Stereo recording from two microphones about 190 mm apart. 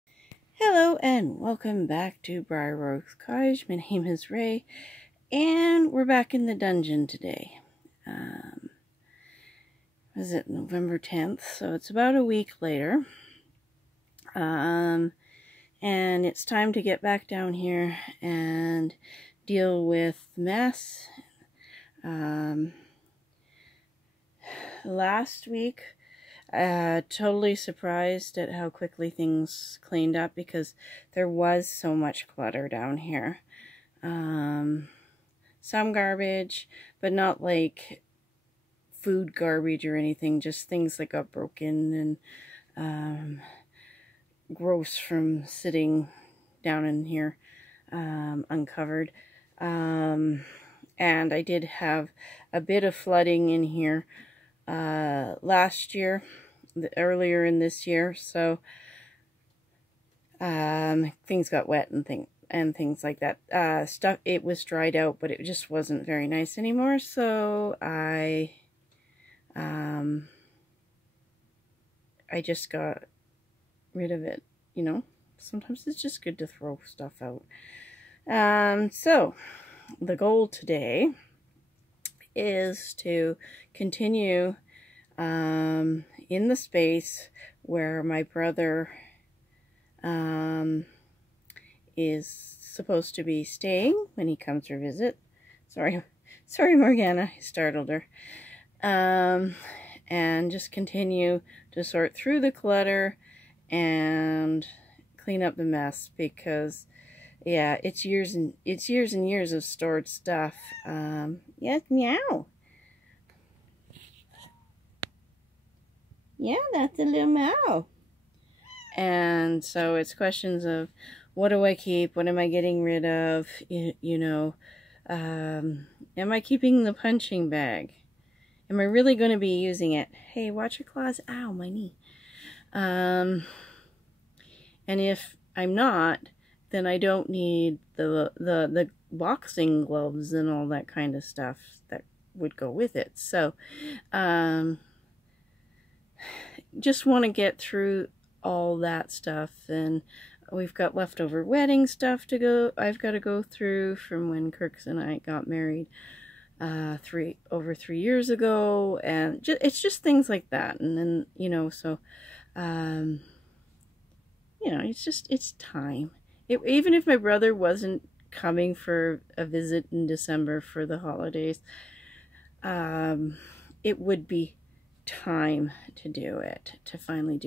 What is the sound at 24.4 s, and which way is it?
Speech, 5° left (ahead or behind).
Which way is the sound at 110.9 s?
10° left (ahead or behind).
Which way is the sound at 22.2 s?
Centre (ahead or behind).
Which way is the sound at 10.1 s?
5° left (ahead or behind).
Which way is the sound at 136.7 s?
5° left (ahead or behind).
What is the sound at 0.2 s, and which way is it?
A woman's voice, 5° left (ahead or behind).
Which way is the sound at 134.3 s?
5° left (ahead or behind).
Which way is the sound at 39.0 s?
5° left (ahead or behind).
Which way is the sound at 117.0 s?
30° right (ahead or behind).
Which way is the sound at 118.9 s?
Centre (ahead or behind).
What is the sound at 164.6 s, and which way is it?
Speech, 5° left (ahead or behind).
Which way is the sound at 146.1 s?
5° left (ahead or behind).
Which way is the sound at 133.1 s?
5° left (ahead or behind).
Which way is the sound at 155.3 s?
5° left (ahead or behind).